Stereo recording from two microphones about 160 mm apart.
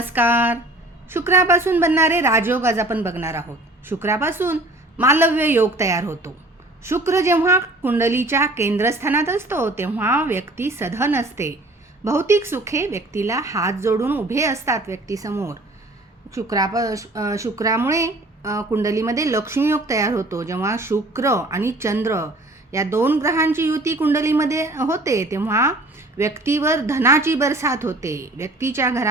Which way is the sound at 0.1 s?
10° right (ahead or behind).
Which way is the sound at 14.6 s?
20° right (ahead or behind).